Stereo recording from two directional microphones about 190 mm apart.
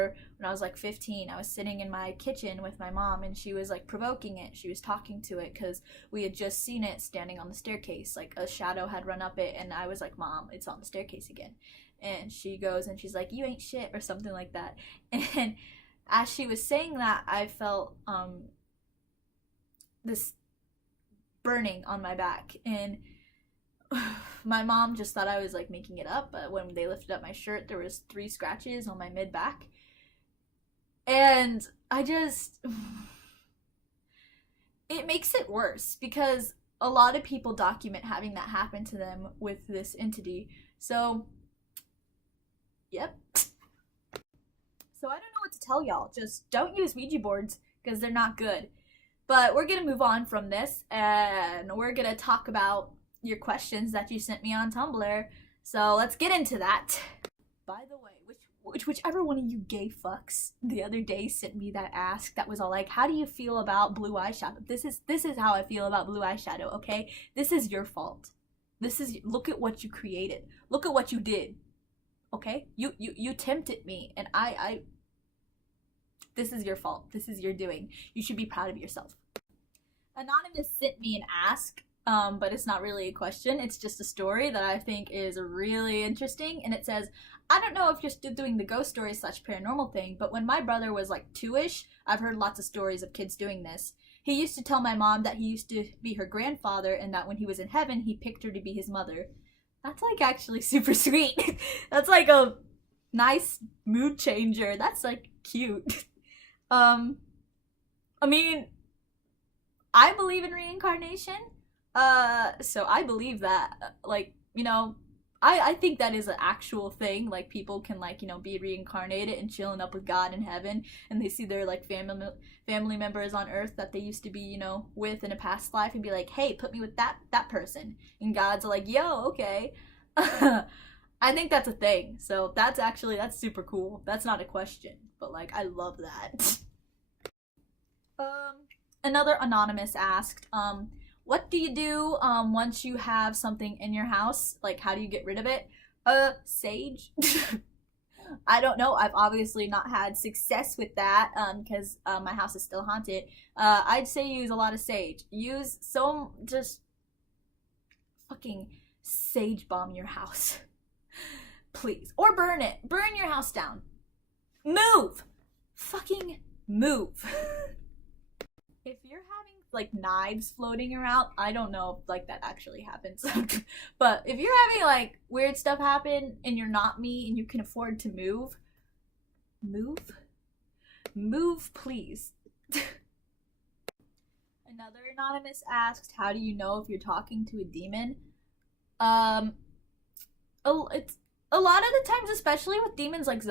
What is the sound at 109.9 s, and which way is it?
A woman's voice, 15° right (ahead or behind).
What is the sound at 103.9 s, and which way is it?
Speech, 10° right (ahead or behind).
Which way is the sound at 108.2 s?
15° right (ahead or behind).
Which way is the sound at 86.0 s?
20° right (ahead or behind).